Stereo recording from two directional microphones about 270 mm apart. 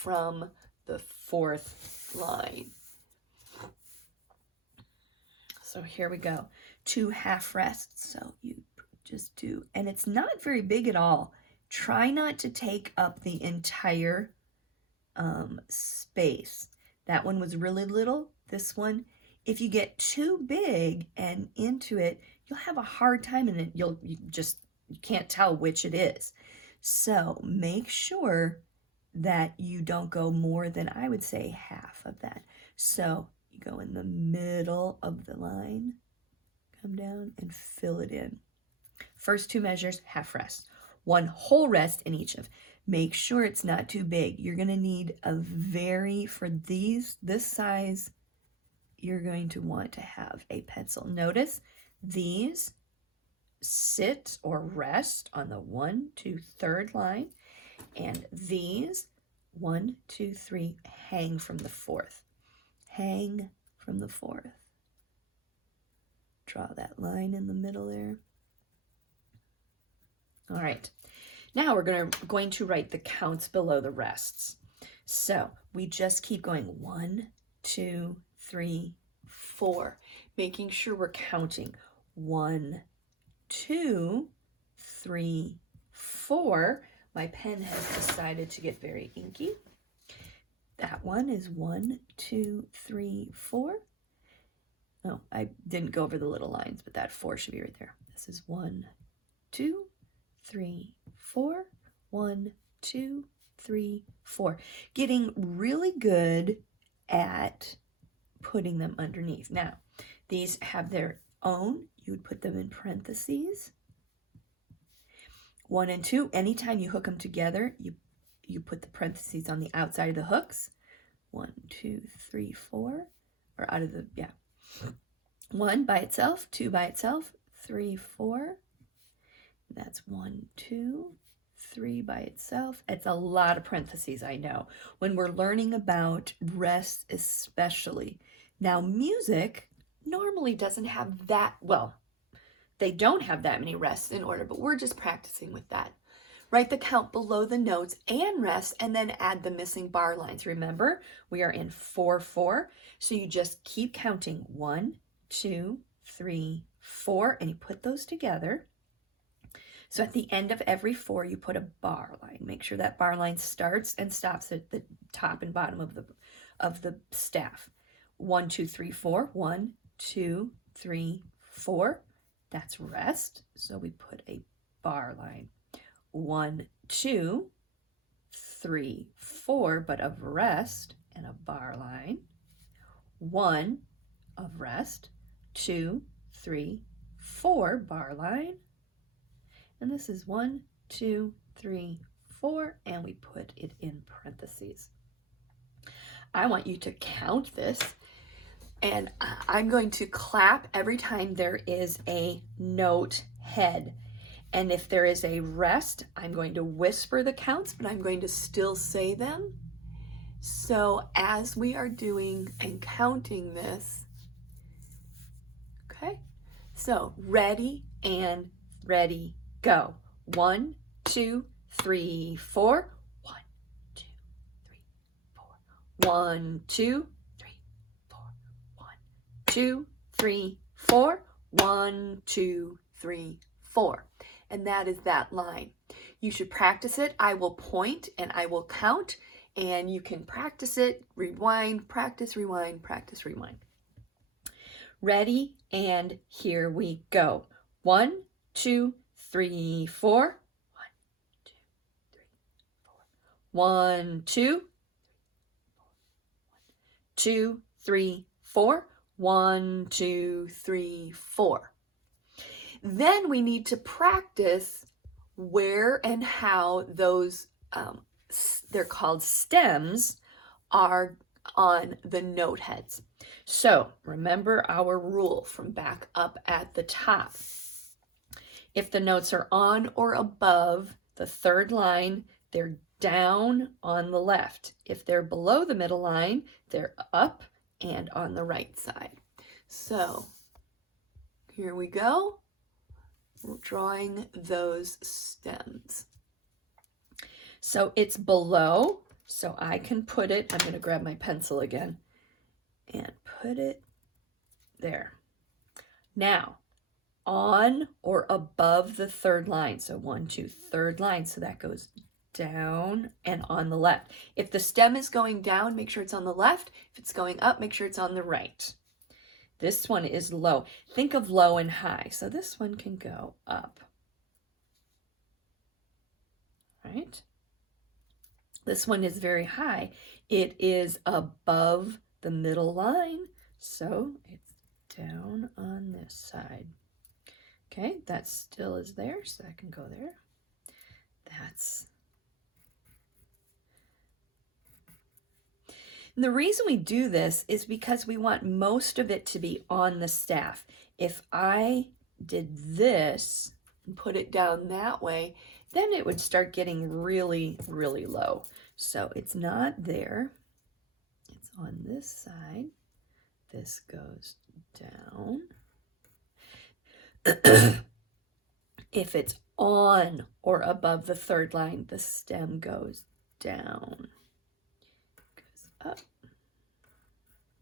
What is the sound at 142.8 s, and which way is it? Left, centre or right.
Speech, right.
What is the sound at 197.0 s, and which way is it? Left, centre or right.
Speech, centre.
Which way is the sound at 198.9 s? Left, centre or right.
Centre.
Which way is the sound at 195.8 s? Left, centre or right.
Centre.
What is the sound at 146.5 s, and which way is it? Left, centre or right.
Speech, centre.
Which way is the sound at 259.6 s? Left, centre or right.
Centre.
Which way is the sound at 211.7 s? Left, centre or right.
Centre.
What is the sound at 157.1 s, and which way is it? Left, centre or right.
Speech, right.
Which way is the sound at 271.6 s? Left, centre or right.
Centre.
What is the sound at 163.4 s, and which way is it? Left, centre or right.
Speech, right.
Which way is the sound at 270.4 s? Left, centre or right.
Centre.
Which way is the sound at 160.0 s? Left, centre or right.
Right.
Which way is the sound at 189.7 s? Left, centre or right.
Right.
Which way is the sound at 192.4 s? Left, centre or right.
Right.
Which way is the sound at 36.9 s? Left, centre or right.
Right.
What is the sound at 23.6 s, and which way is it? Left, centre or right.
Speech, right.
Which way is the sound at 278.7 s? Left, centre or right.
Centre.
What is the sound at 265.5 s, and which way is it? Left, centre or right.
Speech, centre.